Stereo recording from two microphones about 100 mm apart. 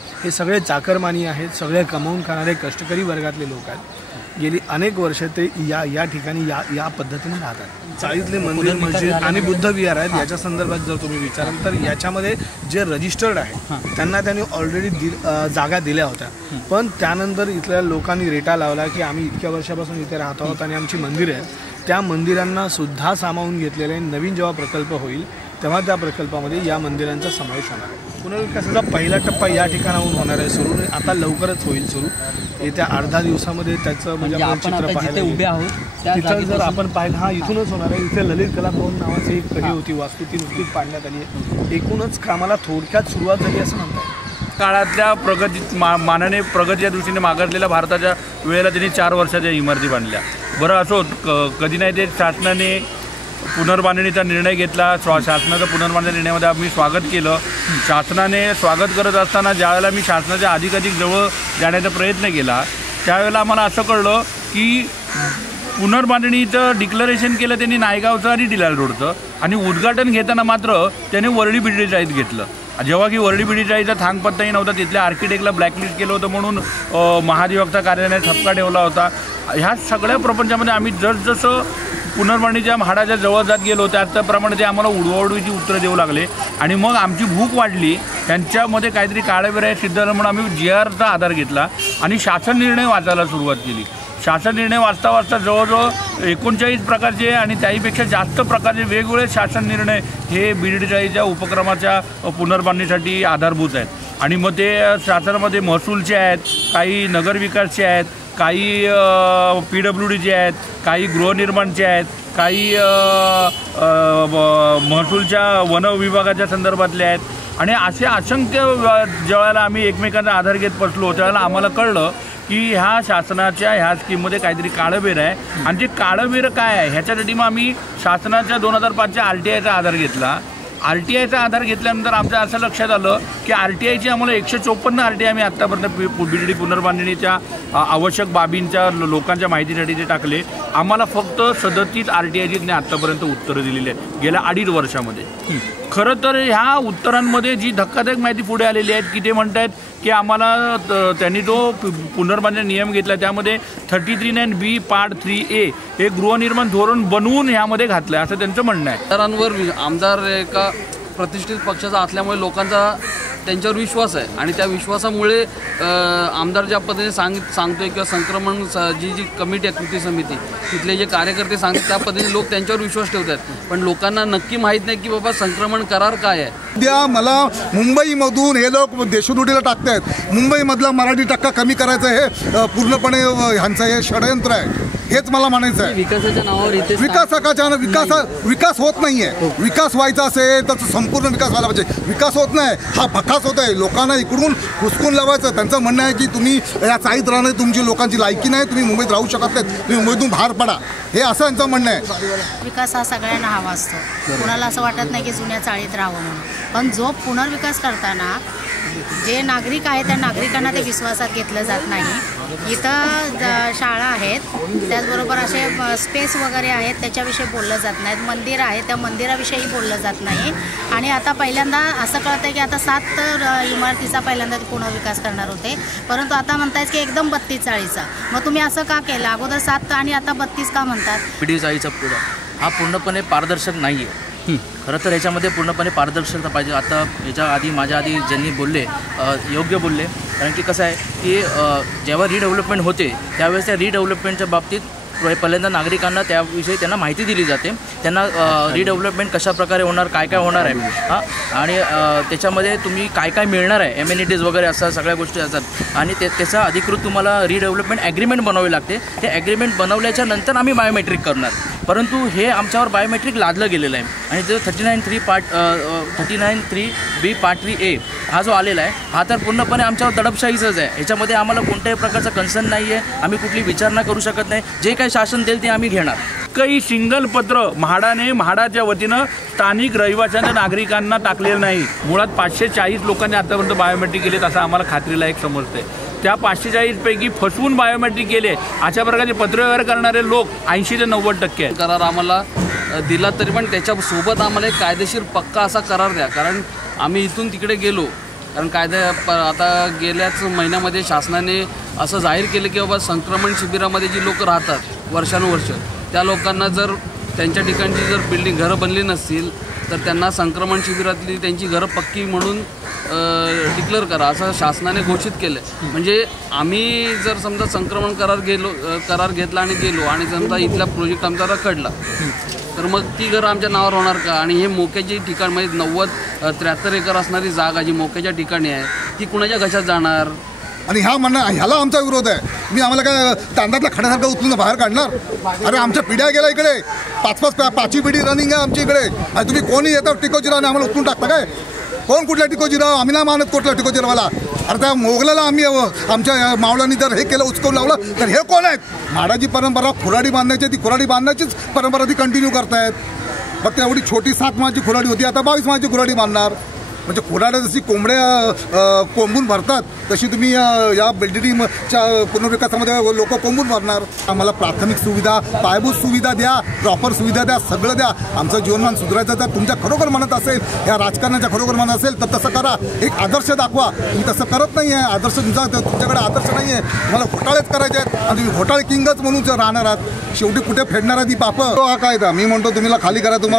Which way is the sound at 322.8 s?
5° right (ahead or behind).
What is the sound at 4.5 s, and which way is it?
Speech, 15° right (ahead or behind).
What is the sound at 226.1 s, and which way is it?
Speech, 5° left (ahead or behind).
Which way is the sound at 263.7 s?
5° left (ahead or behind).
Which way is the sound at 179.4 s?
5° right (ahead or behind).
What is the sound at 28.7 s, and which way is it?
Speech, 5° right (ahead or behind).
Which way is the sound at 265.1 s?
5° right (ahead or behind).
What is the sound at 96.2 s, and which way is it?
Speech, 5° left (ahead or behind).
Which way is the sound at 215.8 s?
5° left (ahead or behind).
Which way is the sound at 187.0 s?
5° left (ahead or behind).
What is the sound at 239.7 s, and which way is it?
Speech, 10° left (ahead or behind).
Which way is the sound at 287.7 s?
5° left (ahead or behind).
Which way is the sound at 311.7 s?
5° right (ahead or behind).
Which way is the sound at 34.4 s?
40° left (ahead or behind).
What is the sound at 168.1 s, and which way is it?
Speech, 5° right (ahead or behind).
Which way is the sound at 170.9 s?
5° right (ahead or behind).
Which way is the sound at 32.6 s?
10° right (ahead or behind).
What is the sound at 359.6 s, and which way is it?
Speech, 15° left (ahead or behind).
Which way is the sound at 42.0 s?
5° right (ahead or behind).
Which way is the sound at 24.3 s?
10° right (ahead or behind).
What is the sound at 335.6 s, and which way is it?
A man's voice, centre (ahead or behind).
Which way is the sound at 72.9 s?
Centre (ahead or behind).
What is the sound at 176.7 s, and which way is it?
A man's voice, 5° left (ahead or behind).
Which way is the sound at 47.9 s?
Centre (ahead or behind).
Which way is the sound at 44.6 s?
Centre (ahead or behind).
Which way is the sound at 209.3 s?
Centre (ahead or behind).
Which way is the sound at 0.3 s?
10° right (ahead or behind).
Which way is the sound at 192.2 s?
Centre (ahead or behind).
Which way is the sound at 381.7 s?
10° right (ahead or behind).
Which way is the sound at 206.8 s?
5° left (ahead or behind).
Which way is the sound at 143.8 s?
10° left (ahead or behind).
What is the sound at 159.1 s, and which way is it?
Speech, 5° right (ahead or behind).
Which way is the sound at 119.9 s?
10° left (ahead or behind).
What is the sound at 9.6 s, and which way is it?
Speech, 5° right (ahead or behind).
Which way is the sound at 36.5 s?
5° right (ahead or behind).